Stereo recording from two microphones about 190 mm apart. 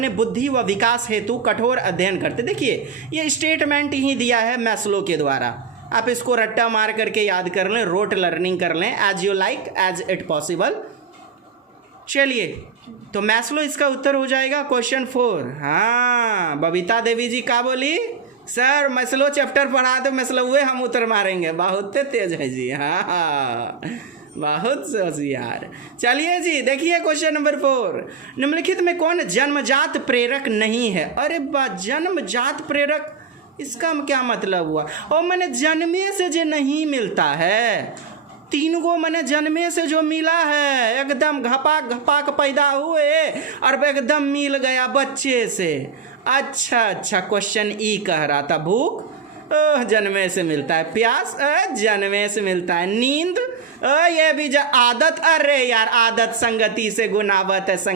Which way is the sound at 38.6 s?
40° right (ahead or behind).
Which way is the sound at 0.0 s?
45° right (ahead or behind).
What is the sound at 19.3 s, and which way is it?
A man's voice, 45° right (ahead or behind).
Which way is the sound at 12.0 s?
45° right (ahead or behind).